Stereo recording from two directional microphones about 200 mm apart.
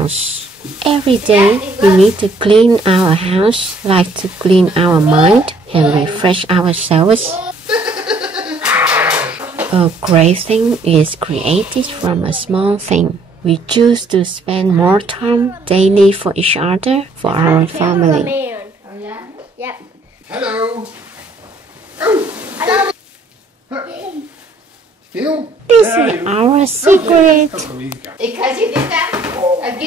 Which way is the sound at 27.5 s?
5° right (ahead or behind).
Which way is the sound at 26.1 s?
35° right (ahead or behind).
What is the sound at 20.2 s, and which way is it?
A child's voice, 5° right (ahead or behind).